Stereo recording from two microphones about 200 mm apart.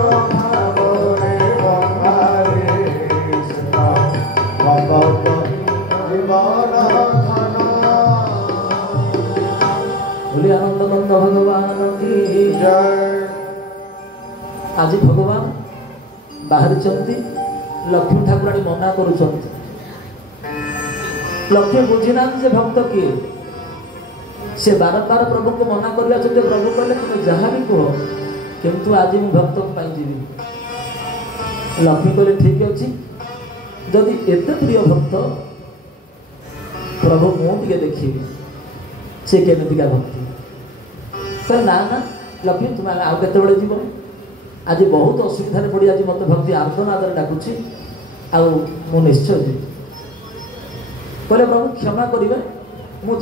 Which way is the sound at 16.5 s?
45° left (ahead or behind).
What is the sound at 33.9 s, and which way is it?
A man's voice, 45° left (ahead or behind).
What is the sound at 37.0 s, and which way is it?
A man's voice, 45° left (ahead or behind).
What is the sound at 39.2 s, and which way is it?
A man's voice, 45° left (ahead or behind).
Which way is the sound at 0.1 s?
45° left (ahead or behind).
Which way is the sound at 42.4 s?
45° left (ahead or behind).